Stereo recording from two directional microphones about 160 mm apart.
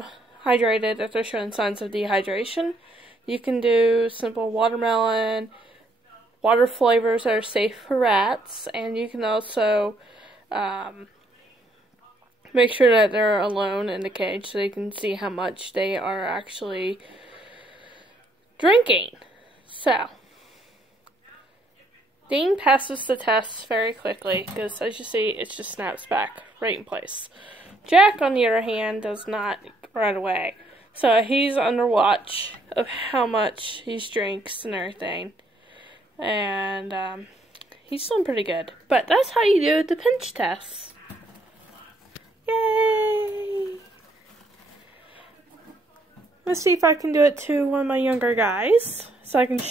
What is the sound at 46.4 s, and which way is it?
Speech, 20° right (ahead or behind).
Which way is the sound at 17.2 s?
30° left (ahead or behind).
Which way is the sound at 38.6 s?
5° right (ahead or behind).